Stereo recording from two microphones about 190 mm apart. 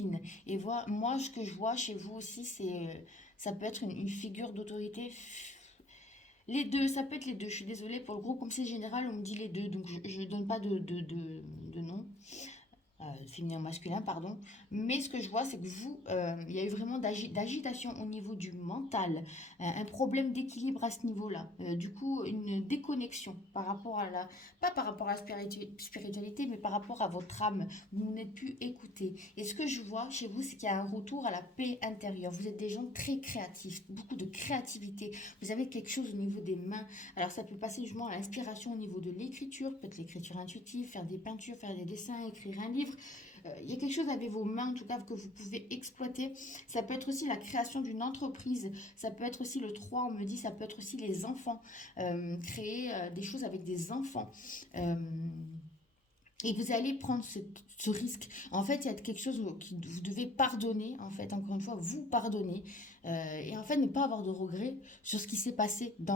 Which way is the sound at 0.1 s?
40° left (ahead or behind).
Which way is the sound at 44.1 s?
40° left (ahead or behind).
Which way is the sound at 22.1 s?
40° left (ahead or behind).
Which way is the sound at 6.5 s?
35° left (ahead or behind).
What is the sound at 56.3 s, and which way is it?
A woman's voice, 40° left (ahead or behind).